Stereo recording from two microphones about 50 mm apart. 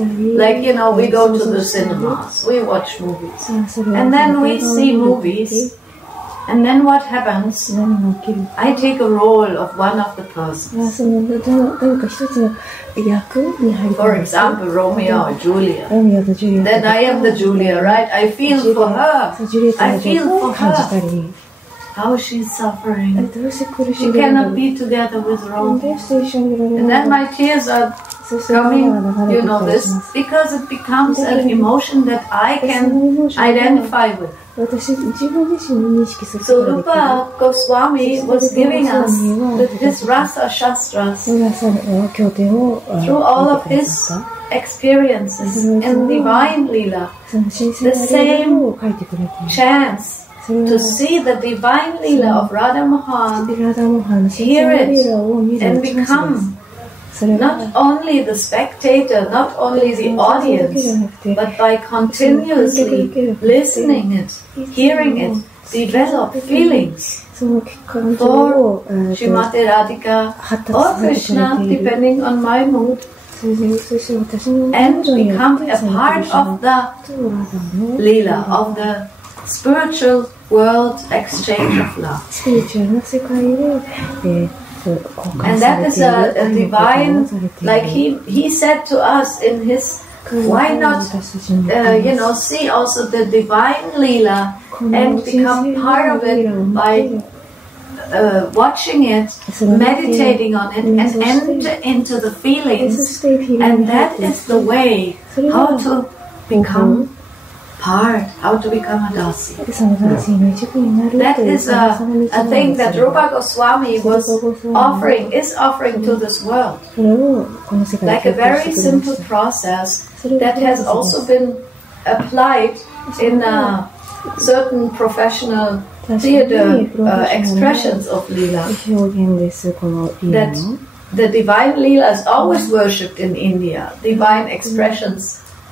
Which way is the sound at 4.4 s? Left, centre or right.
Left.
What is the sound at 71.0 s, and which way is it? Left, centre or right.
A woman's voice, left.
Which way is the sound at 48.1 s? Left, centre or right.
Left.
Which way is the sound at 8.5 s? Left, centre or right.
Left.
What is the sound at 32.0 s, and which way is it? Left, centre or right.
A woman's voice, left.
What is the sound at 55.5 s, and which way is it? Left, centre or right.
Speech, left.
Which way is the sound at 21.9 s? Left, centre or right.
Left.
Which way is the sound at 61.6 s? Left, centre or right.
Left.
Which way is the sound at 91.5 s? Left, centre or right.
Right.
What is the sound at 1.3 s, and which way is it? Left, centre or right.
Speech, left.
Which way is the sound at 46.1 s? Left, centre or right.
Left.